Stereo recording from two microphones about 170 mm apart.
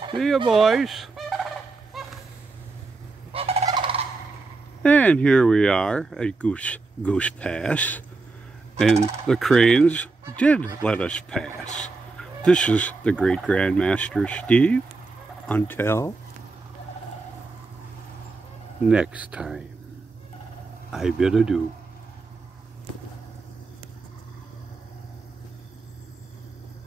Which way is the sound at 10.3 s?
5° left (ahead or behind).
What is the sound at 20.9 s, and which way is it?
Speech, 5° right (ahead or behind).